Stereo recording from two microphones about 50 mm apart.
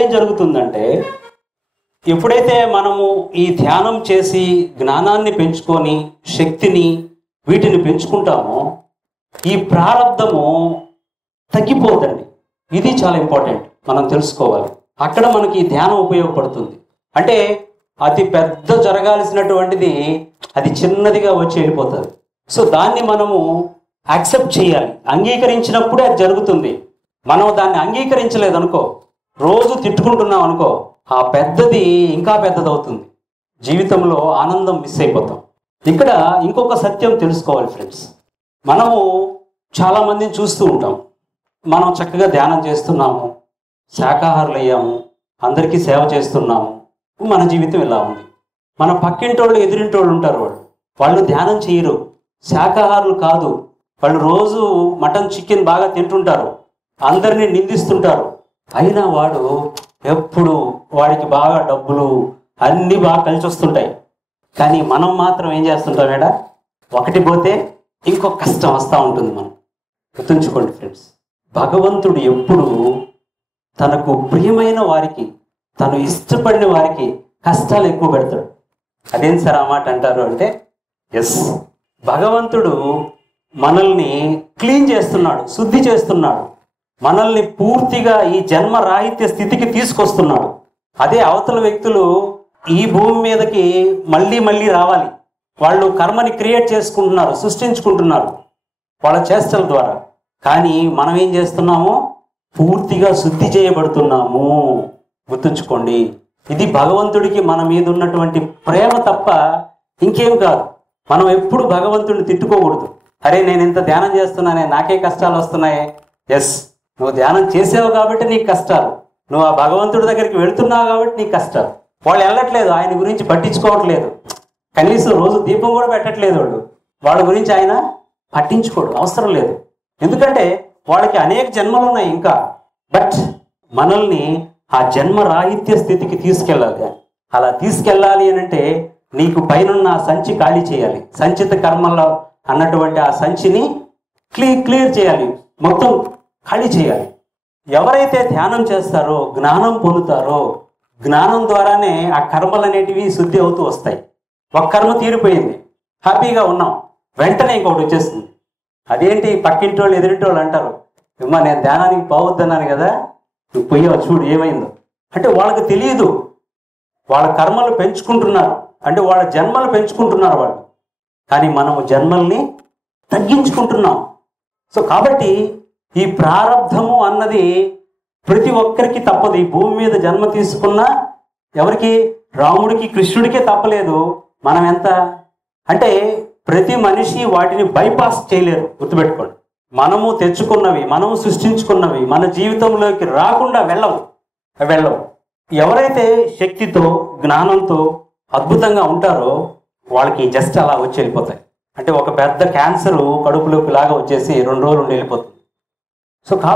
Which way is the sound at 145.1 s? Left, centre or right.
Left.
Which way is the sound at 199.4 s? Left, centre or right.
Centre.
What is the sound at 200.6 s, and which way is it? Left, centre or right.
A man's voice, centre.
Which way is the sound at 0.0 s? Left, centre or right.
Centre.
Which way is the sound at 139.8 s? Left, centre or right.
Centre.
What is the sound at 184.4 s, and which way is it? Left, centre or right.
A man's voice, centre.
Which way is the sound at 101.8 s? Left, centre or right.
Centre.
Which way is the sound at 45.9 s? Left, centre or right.
Centre.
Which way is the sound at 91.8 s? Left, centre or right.
Centre.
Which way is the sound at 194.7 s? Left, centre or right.
Centre.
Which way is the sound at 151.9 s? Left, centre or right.
Centre.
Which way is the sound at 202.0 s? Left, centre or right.
Centre.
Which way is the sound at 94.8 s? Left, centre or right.
Centre.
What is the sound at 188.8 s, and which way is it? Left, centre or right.
A man's voice, centre.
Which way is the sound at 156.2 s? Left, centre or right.
Centre.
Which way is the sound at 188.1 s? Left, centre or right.
Left.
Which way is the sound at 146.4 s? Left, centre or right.
Centre.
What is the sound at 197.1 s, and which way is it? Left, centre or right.
A man's voice, centre.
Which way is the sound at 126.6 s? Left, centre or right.
Centre.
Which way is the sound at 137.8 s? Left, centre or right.
Centre.